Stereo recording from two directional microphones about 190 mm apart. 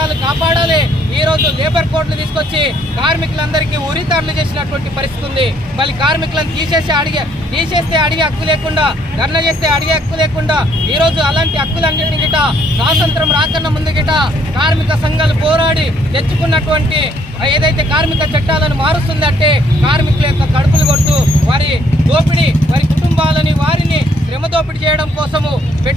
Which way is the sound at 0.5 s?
25° right (ahead or behind).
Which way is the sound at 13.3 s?
25° right (ahead or behind).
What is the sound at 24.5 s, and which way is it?
Speech, 25° right (ahead or behind).